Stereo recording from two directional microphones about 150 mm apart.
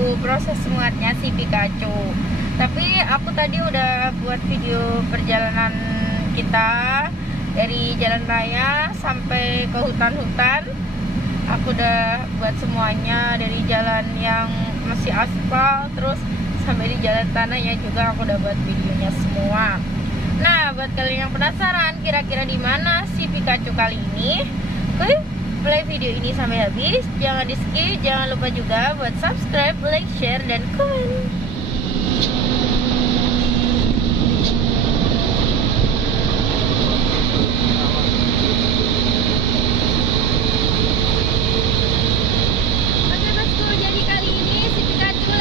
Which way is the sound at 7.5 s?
15° right (ahead or behind).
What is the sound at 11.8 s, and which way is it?
Speech, 15° right (ahead or behind).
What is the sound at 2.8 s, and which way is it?
Speech, 20° right (ahead or behind).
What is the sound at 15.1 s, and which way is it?
Speech, 15° right (ahead or behind).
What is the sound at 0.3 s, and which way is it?
Speech, 15° right (ahead or behind).